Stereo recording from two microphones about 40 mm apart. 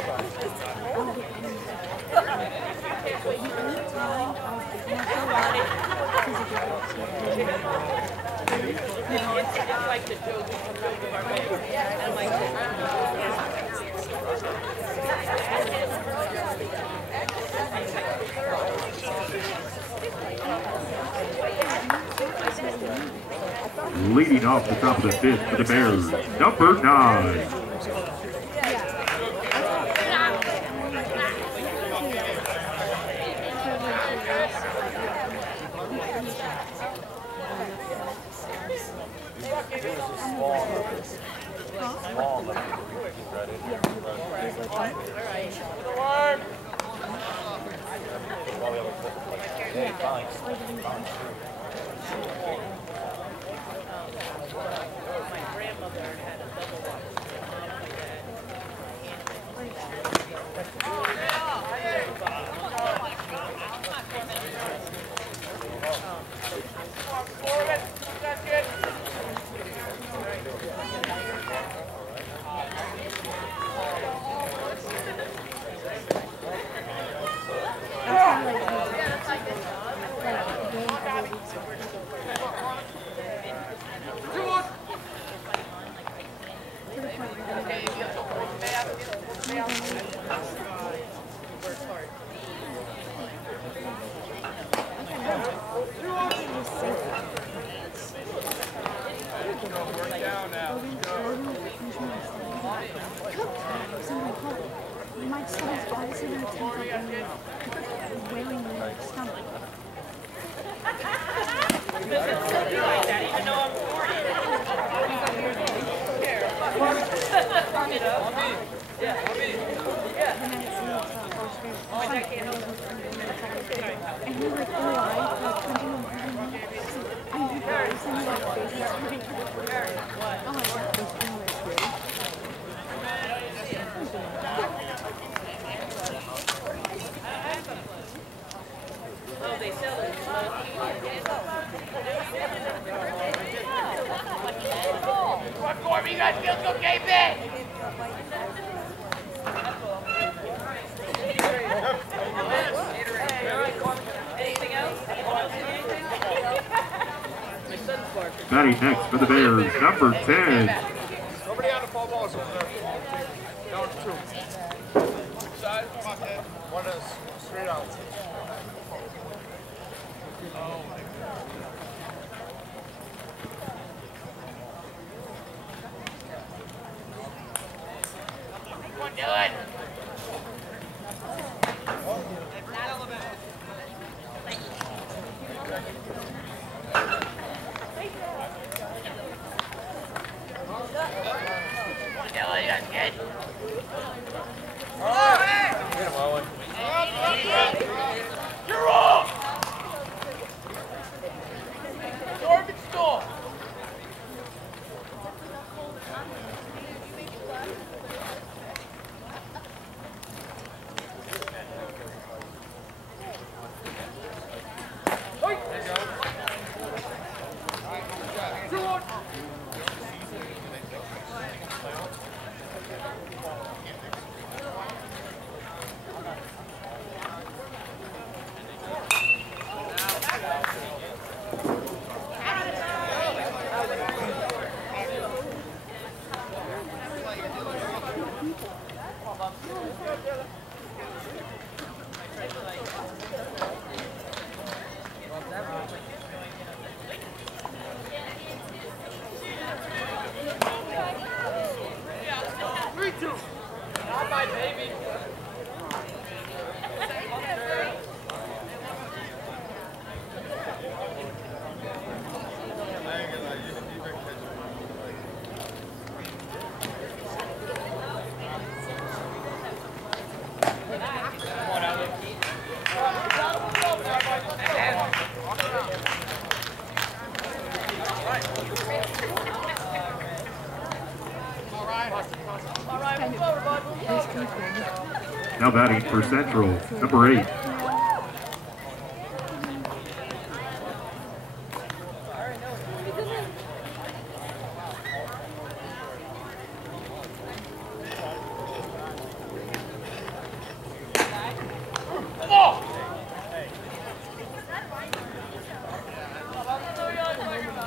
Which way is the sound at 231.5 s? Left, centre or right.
Centre.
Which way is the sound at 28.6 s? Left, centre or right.
Centre.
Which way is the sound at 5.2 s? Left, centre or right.
Centre.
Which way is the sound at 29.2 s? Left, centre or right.
Centre.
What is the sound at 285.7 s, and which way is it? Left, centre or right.
Speech, left.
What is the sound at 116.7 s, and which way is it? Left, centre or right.
Chatter, left.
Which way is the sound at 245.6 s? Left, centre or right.
Left.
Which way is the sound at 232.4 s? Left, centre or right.
Left.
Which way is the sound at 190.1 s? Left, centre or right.
Left.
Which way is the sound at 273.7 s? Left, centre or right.
Centre.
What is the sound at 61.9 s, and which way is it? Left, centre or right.
Run, left.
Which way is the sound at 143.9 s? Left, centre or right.
Left.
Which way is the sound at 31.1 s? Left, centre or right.
Centre.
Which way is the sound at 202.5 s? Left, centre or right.
Centre.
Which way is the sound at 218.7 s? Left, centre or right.
Centre.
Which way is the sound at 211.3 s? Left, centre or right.
Centre.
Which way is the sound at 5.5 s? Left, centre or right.
Centre.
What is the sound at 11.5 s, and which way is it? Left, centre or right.
Chatter, centre.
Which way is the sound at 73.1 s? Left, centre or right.
Left.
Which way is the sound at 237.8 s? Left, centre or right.
Left.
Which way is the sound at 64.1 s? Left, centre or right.
Left.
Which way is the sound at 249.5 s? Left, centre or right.
Left.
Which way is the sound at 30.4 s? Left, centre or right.
Centre.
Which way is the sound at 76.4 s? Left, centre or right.
Left.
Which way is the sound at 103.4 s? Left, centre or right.
Centre.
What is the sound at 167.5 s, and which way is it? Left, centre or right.
Speech, centre.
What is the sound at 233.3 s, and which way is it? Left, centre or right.
Chatter, left.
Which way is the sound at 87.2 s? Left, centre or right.
Centre.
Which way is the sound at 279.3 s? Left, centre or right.
Left.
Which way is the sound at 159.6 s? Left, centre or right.
Centre.